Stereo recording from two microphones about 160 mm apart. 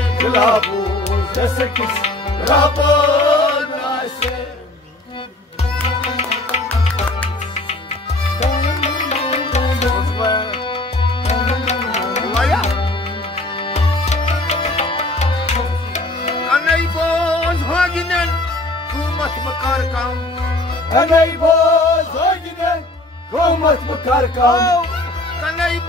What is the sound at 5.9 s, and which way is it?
Music, 40° left (ahead or behind).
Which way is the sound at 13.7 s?
45° left (ahead or behind).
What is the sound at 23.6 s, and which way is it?
Speech, 25° left (ahead or behind).